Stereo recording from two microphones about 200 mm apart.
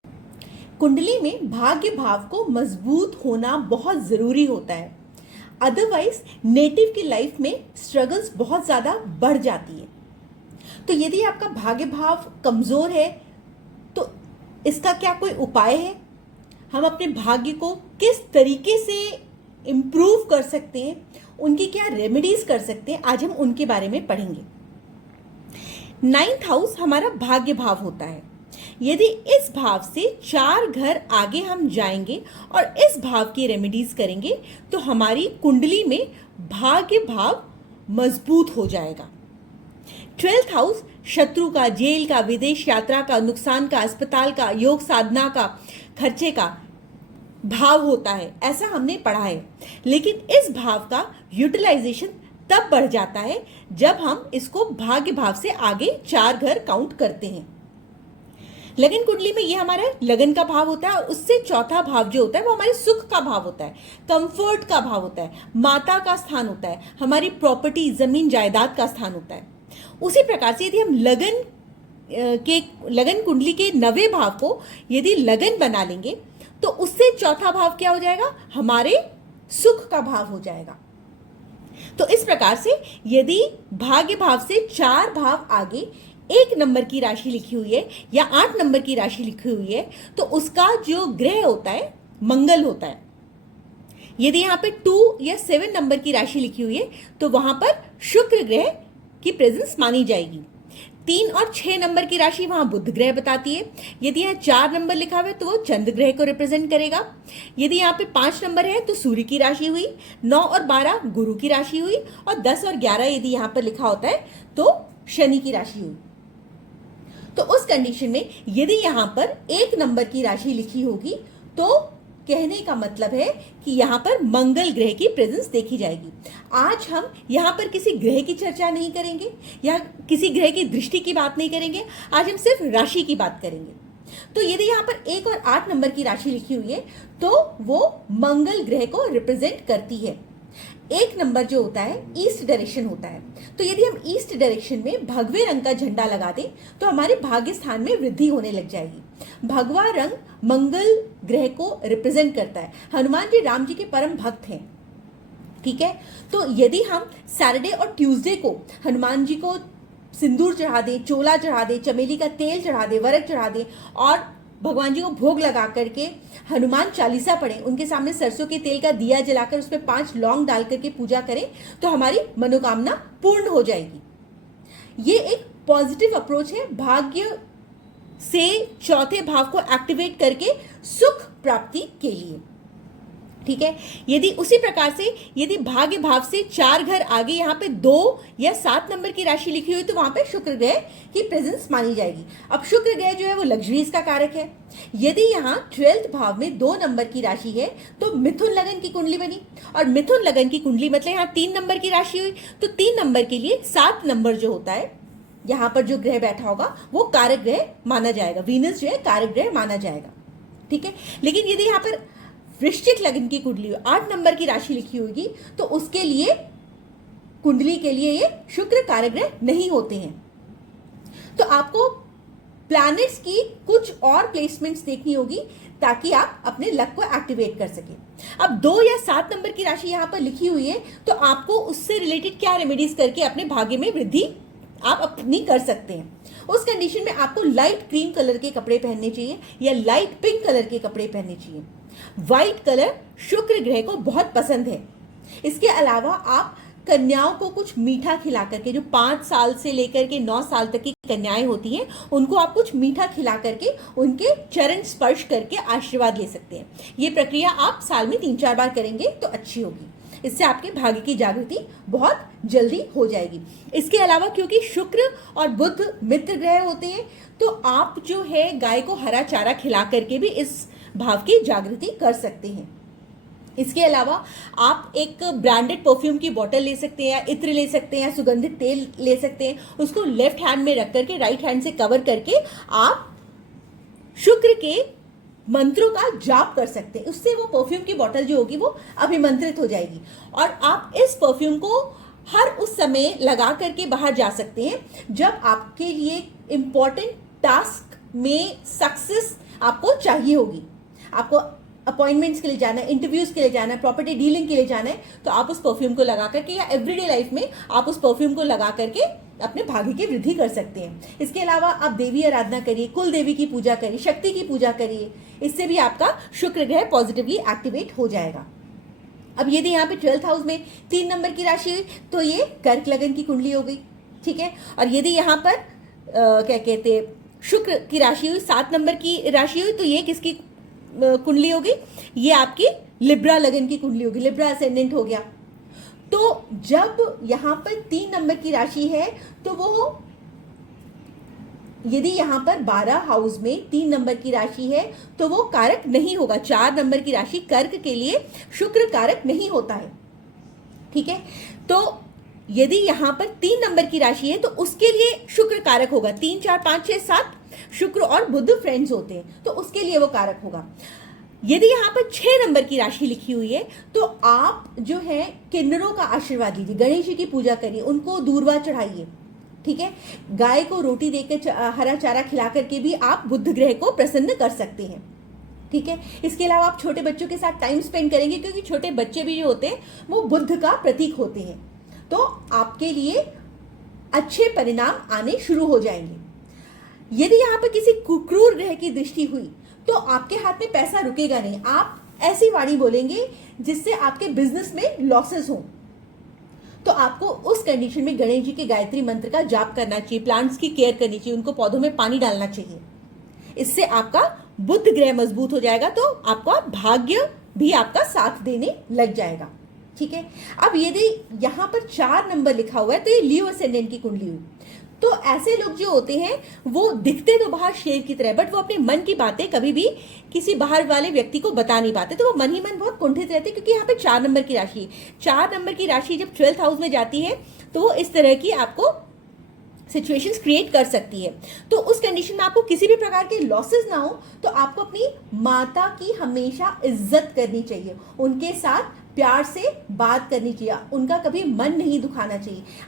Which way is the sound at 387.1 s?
45° right (ahead or behind).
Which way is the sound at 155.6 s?
40° right (ahead or behind).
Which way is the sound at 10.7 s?
40° right (ahead or behind).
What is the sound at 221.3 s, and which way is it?
A woman's voice, 45° right (ahead or behind).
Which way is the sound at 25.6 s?
35° right (ahead or behind).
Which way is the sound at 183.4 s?
40° right (ahead or behind).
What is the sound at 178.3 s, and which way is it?
A woman's voice, 40° right (ahead or behind).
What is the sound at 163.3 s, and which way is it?
A woman's voice, 40° right (ahead or behind).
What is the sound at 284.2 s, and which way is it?
A woman's voice, 30° right (ahead or behind).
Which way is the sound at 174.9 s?
40° right (ahead or behind).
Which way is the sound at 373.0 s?
40° right (ahead or behind).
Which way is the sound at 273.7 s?
40° right (ahead or behind).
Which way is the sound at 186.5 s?
35° right (ahead or behind).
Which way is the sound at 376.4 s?
45° right (ahead or behind).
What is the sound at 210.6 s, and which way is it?
A woman's voice, 45° right (ahead or behind).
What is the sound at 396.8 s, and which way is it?
A woman's voice, 45° right (ahead or behind).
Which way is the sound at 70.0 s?
35° right (ahead or behind).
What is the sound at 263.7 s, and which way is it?
A woman's voice, 30° right (ahead or behind).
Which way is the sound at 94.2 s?
35° right (ahead or behind).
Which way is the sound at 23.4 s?
40° right (ahead or behind).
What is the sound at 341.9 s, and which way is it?
A woman's voice, 45° right (ahead or behind).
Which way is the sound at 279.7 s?
30° right (ahead or behind).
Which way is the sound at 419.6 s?
35° right (ahead or behind).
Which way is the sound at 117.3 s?
45° right (ahead or behind).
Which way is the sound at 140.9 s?
45° right (ahead or behind).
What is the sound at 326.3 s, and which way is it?
A woman's voice, 40° right (ahead or behind).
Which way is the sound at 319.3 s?
35° right (ahead or behind).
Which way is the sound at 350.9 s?
45° right (ahead or behind).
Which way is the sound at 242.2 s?
35° right (ahead or behind).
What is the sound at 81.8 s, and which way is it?
A woman's voice, 35° right (ahead or behind).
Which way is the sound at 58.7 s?
35° right (ahead or behind).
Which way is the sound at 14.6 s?
35° right (ahead or behind).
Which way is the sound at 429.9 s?
35° right (ahead or behind).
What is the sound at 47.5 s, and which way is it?
A woman's voice, 40° right (ahead or behind).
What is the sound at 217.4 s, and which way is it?
A woman's voice, 45° right (ahead or behind).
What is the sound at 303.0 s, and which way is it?
A woman's voice, 40° right (ahead or behind).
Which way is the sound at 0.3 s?
40° right (ahead or behind).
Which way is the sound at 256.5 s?
30° right (ahead or behind).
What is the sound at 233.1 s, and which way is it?
A woman's voice, 30° right (ahead or behind).